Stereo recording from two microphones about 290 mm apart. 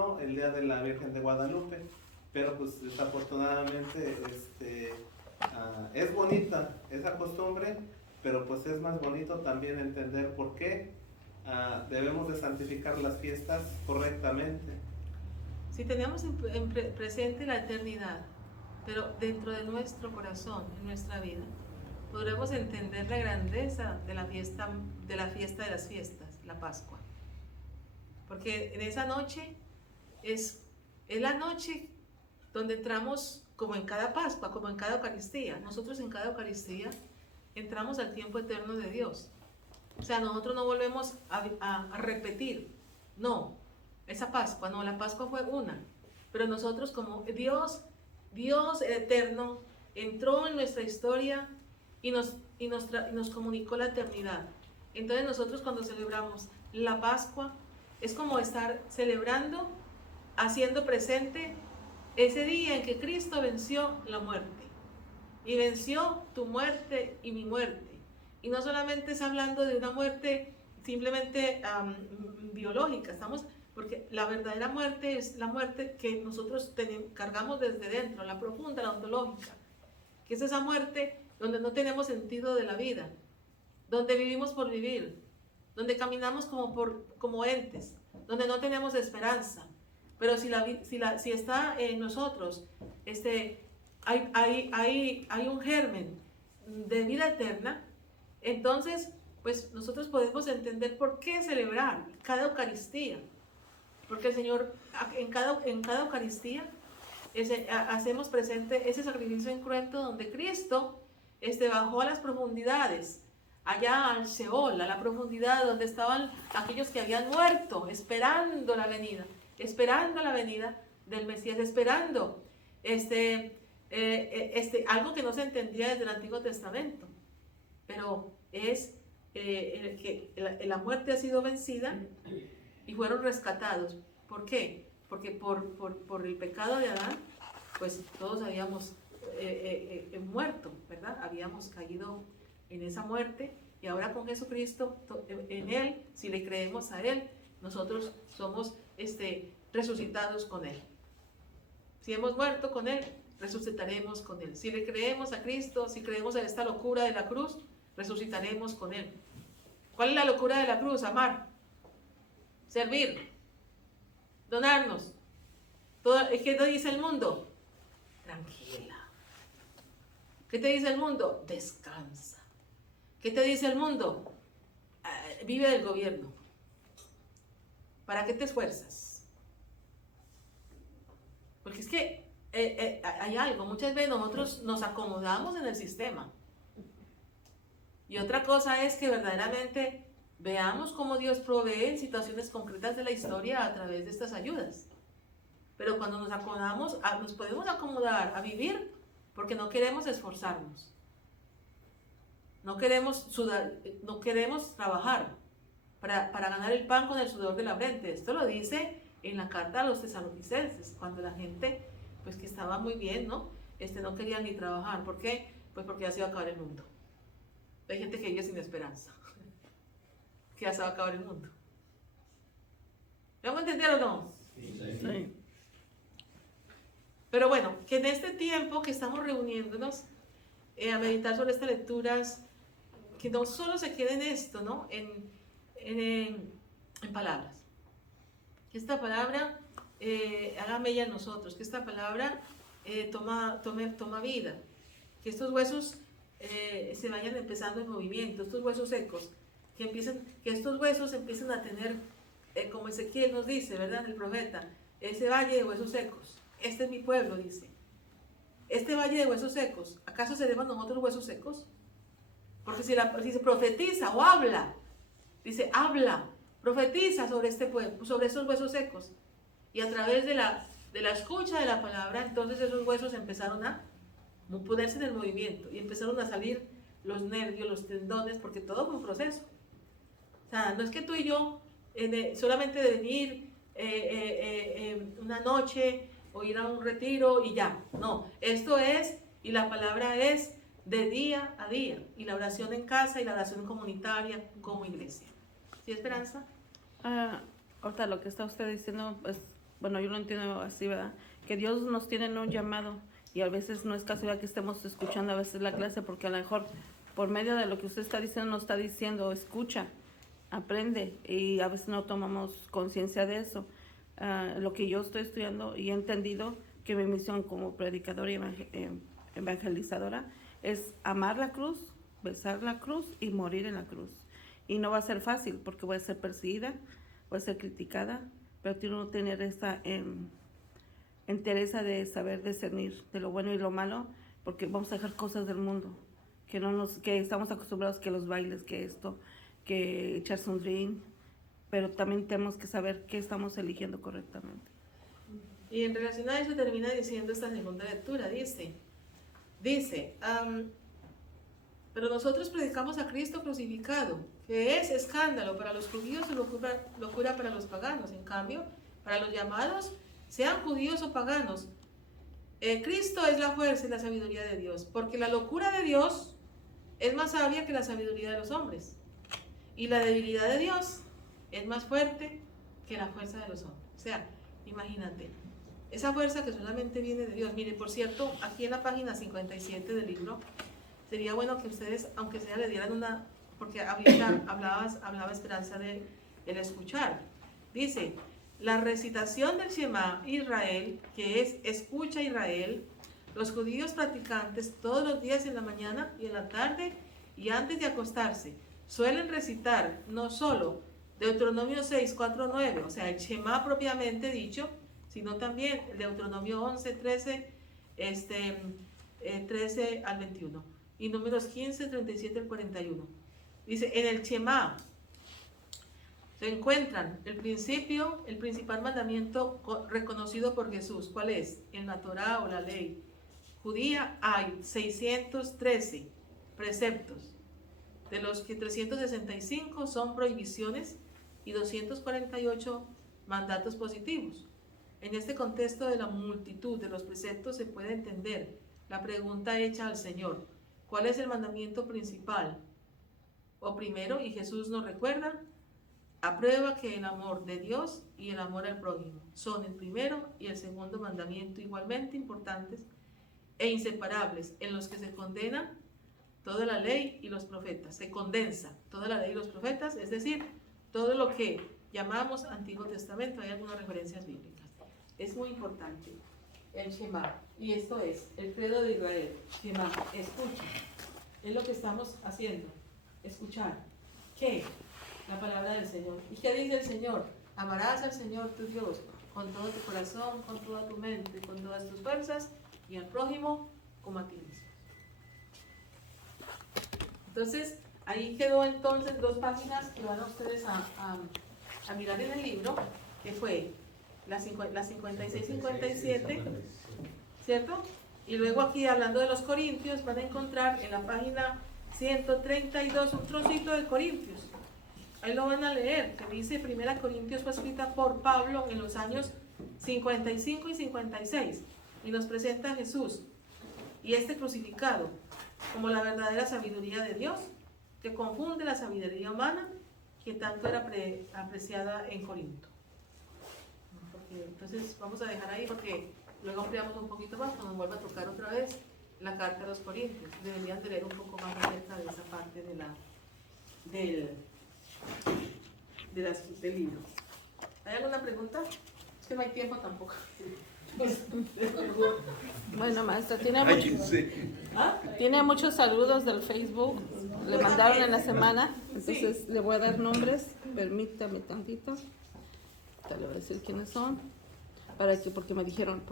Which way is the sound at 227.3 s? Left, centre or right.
Centre.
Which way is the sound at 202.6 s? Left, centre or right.
Centre.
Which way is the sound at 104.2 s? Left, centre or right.
Centre.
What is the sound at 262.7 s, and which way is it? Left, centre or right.
Speech, centre.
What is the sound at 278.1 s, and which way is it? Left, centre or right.
Speech, centre.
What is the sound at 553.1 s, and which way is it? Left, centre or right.
A woman's voice, centre.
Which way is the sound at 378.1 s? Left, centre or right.
Centre.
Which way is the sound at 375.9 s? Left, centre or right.
Centre.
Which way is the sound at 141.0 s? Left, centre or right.
Centre.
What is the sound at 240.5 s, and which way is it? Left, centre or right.
Speech, centre.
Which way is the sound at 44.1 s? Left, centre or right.
Centre.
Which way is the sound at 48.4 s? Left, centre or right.
Centre.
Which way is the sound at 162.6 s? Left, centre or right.
Centre.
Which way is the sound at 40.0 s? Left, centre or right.
Centre.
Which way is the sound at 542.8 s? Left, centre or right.
Centre.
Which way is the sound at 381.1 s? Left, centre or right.
Centre.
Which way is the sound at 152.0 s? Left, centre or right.
Centre.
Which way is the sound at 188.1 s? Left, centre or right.
Centre.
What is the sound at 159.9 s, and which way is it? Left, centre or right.
Speech, centre.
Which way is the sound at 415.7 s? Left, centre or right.
Centre.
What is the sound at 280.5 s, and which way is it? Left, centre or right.
A woman's voice, centre.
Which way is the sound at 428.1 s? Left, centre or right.
Centre.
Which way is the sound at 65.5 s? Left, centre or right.
Centre.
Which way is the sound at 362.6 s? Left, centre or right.
Centre.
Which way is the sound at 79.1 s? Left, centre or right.
Centre.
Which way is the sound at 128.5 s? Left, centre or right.
Centre.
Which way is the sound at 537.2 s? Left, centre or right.
Left.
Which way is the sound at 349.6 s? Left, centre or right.
Centre.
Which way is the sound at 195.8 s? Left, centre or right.
Centre.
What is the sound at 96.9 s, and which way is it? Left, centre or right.
A woman's voice, centre.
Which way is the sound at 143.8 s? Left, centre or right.
Centre.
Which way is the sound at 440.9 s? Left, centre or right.
Centre.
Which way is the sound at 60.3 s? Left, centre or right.
Centre.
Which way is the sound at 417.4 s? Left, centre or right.
Centre.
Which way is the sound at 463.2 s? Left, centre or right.
Centre.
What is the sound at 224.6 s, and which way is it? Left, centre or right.
Speech, right.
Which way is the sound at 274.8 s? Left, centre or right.
Centre.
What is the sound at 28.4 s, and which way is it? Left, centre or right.
A woman's voice, centre.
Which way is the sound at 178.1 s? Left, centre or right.
Centre.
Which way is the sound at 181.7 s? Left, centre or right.
Centre.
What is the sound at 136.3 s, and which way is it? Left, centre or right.
A woman's voice, centre.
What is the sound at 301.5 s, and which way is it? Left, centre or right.
Speech, centre.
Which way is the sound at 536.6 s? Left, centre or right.
Centre.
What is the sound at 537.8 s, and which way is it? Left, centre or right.
A woman's voice, centre.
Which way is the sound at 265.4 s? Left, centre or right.
Centre.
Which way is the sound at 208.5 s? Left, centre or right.
Centre.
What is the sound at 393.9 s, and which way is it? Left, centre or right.
A woman's voice, centre.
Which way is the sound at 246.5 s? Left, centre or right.
Centre.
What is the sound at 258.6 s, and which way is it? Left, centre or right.
Speech, centre.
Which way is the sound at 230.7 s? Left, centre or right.
Centre.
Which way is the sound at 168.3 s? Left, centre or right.
Centre.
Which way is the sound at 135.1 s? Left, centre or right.
Centre.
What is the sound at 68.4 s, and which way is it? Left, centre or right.
A woman's voice, centre.